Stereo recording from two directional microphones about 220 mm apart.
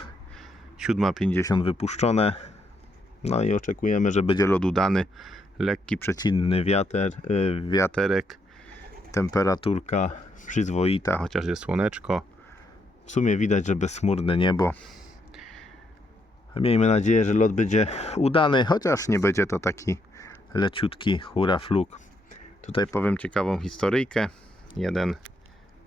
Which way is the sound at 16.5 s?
25° left (ahead or behind).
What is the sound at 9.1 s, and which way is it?
Speech, 15° left (ahead or behind).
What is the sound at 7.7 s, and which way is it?
Speech, 15° left (ahead or behind).